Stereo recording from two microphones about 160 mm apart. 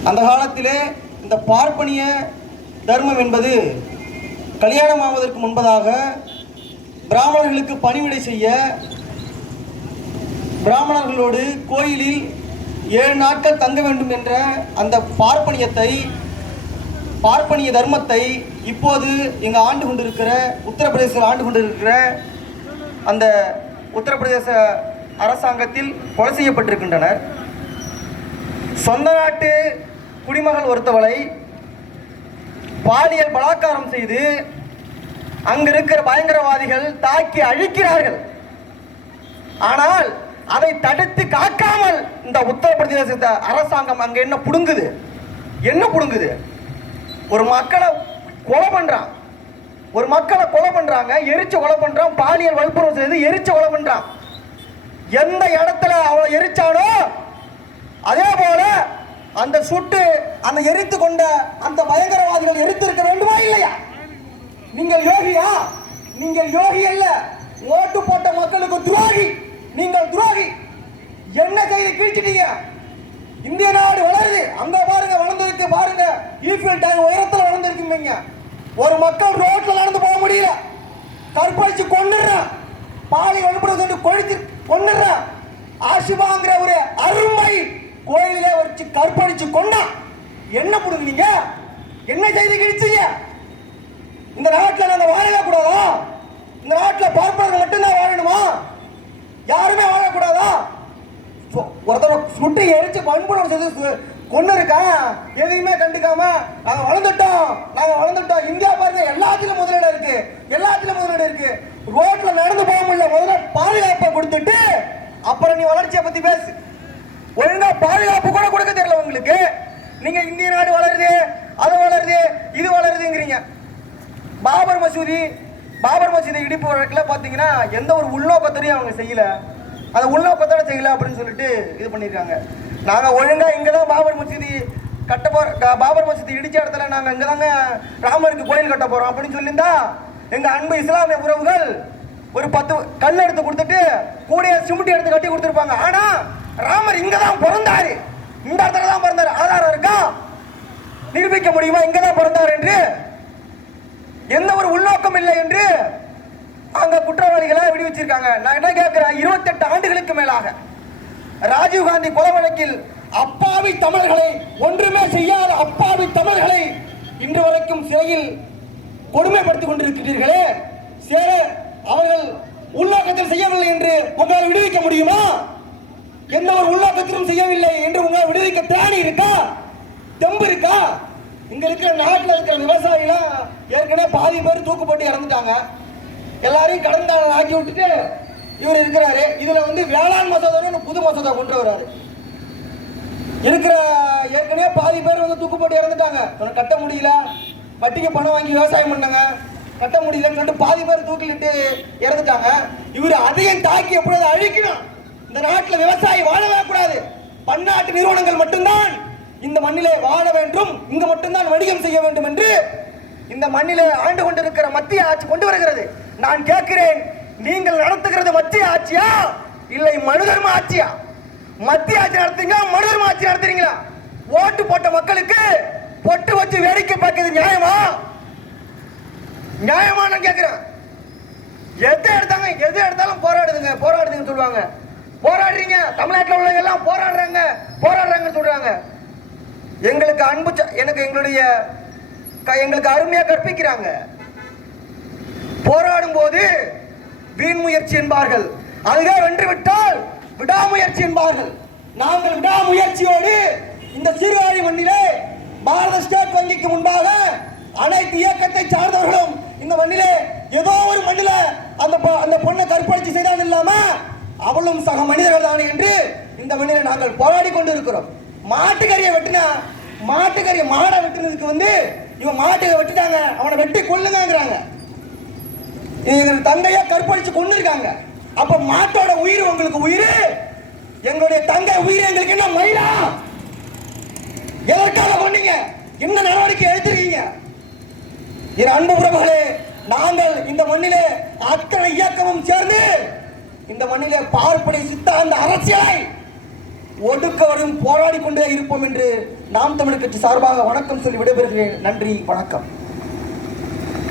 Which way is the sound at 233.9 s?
70° right (ahead or behind).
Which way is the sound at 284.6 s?
35° right (ahead or behind).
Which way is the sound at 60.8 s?
20° right (ahead or behind).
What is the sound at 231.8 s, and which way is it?
A man's voice, 65° right (ahead or behind).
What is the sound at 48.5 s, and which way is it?
A woman's voice, 40° right (ahead or behind).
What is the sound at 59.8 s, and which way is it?
A woman's voice, 35° right (ahead or behind).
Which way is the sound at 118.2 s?
35° right (ahead or behind).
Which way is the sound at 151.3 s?
30° right (ahead or behind).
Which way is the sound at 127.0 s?
30° right (ahead or behind).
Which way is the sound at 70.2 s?
30° right (ahead or behind).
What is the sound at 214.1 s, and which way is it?
A man's voice, 80° right.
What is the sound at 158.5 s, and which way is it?
A man's voice, 60° right (ahead or behind).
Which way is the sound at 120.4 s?
30° right (ahead or behind).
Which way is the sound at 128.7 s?
55° right (ahead or behind).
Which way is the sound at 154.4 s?
30° right (ahead or behind).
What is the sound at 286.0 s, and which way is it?
A man's voice, 35° right (ahead or behind).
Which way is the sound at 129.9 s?
30° right (ahead or behind).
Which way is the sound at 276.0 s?
35° right (ahead or behind).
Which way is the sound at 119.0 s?
65° right (ahead or behind).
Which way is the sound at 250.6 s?
35° right (ahead or behind).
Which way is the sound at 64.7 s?
30° right (ahead or behind).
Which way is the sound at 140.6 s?
30° right (ahead or behind).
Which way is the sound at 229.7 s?
65° right (ahead or behind).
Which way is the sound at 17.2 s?
35° right (ahead or behind).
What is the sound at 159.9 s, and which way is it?
A man's voice, 30° right (ahead or behind).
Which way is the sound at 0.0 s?
35° right (ahead or behind).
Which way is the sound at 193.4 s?
35° right (ahead or behind).